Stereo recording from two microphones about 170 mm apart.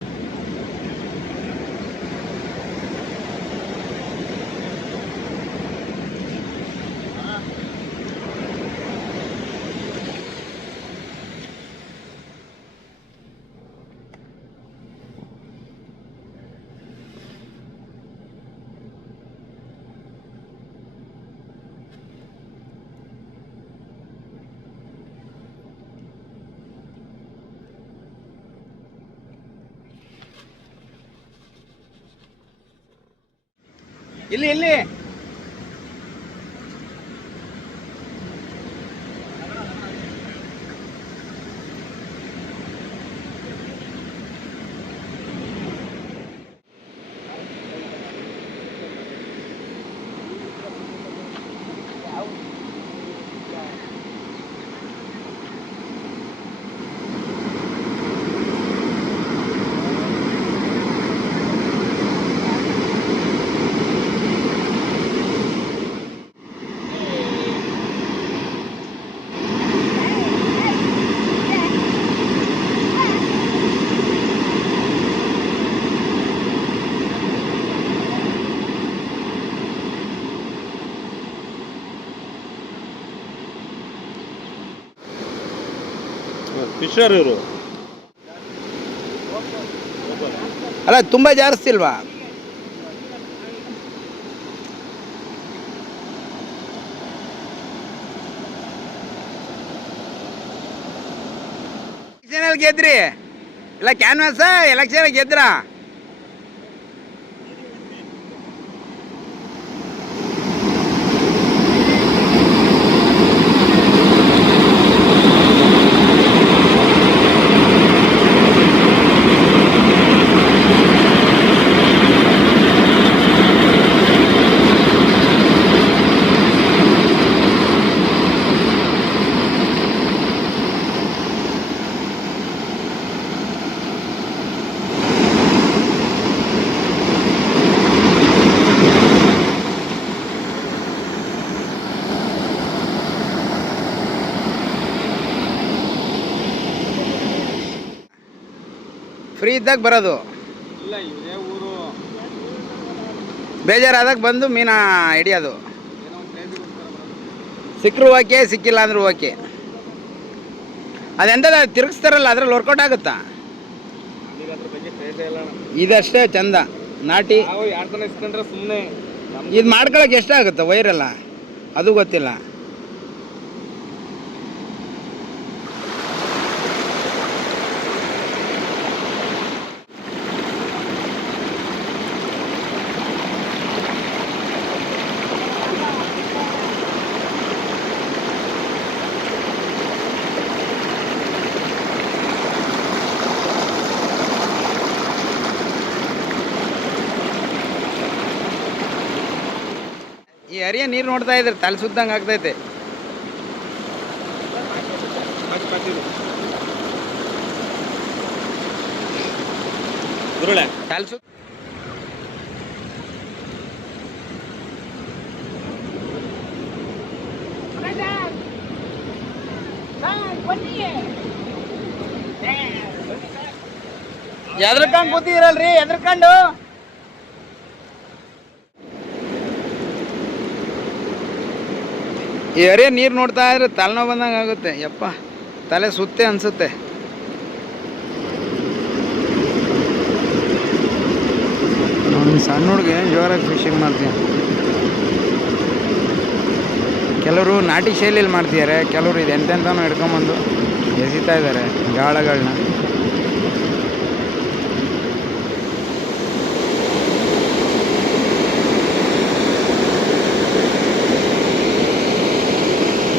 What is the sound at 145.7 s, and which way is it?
Vehicle, 20° right (ahead or behind).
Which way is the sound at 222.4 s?
35° right (ahead or behind).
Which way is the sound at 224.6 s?
Centre (ahead or behind).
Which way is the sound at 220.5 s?
10° left (ahead or behind).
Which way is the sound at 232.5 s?
5° right (ahead or behind).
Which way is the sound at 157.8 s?
30° right (ahead or behind).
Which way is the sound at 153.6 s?
15° right (ahead or behind).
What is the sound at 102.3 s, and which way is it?
A man's voice, 10° right (ahead or behind).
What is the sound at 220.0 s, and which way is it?
Boat, 30° left (ahead or behind).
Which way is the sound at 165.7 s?
55° right (ahead or behind).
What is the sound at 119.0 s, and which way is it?
Train, 5° right (ahead or behind).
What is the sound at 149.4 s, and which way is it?
Speech, 25° right (ahead or behind).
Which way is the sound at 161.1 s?
25° right (ahead or behind).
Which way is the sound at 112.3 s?
15° right (ahead or behind).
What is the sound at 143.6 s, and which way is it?
Vehicle, 15° left (ahead or behind).